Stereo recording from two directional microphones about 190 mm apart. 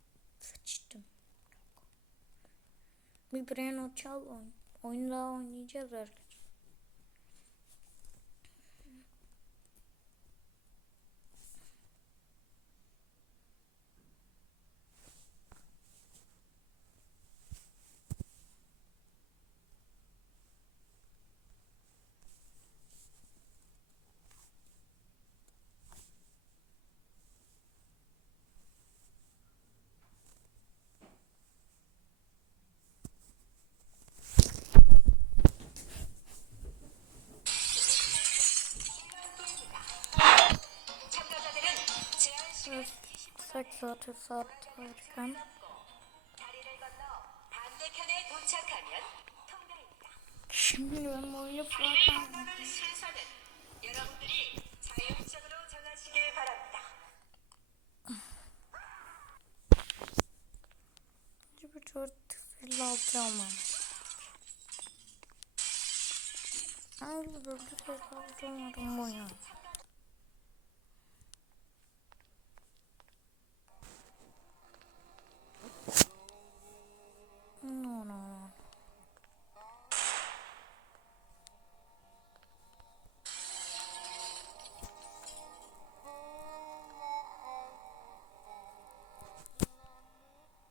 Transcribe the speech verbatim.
Sıçtım. Bir Breno çal oyun. Oyun daha oynayacağız arkadaşlar. Saat saat erken. Şimdi ben oyunu bırakmam. Bir dört elli altı almam. Aynı dört elli altı almadım oyunu. No no.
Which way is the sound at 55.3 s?
50° right (ahead or behind).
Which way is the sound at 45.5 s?
35° right (ahead or behind).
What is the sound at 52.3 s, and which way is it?
Music, 45° right (ahead or behind).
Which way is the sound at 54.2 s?
30° right (ahead or behind).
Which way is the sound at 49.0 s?
40° right (ahead or behind).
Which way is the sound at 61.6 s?
15° left (ahead or behind).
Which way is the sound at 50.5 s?
5° left (ahead or behind).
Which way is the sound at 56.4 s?
30° right (ahead or behind).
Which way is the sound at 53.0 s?
35° right (ahead or behind).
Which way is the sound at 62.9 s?
20° right (ahead or behind).